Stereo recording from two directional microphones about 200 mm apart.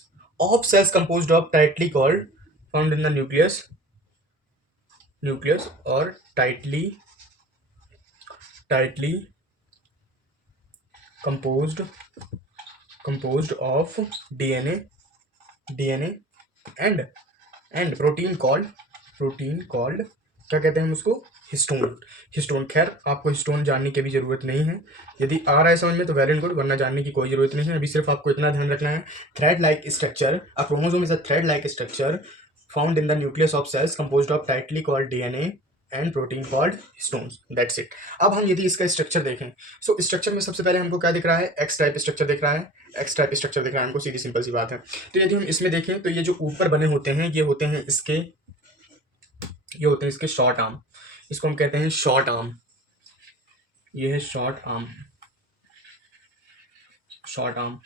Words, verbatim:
of cells composed of tightly called found in the nucleus nucleus or tightly tightly composed composed of D N A D N A and and protein called protein called क्या कहते हैं हम उसको histone histone खैर आपको histone जानने की भी ज़रूरत नहीं है, यदि आ रहा है समझ में तो वेल एंड गुड, वरना जानने की कोई ज़रूरत नहीं है। अभी सिर्फ आपको इतना ध्यान रखना है, thread like structure, a chromosome is a thread like structure found in the nucleus of sales composed of tightly called DNA and protein called histones, that's it. अब हम यदि इसका स्ट्रक्चर देखें, सो so, स्ट्रक्चर में सबसे पहले हमको क्या दिख रहा है, एक्स टाइप स्ट्रक्चर दिख रहा है, एक्स टाइप स्ट्रक्चर दिख रहा है हमको, सीधी सिंपल सी बात है। तो यदि हम इसमें देखें तो ये जो ऊपर बने होते हैं ये होते हैं इसके ये होते हैं इसके शॉर्ट आर्म, इसको हम कहते हैं शॉर्ट आर्म, ये है शॉर्ट आर्म शॉर्ट आर्म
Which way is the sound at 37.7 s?
40° right (ahead or behind).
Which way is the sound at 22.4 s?
55° right (ahead or behind).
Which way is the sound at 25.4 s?
55° right (ahead or behind).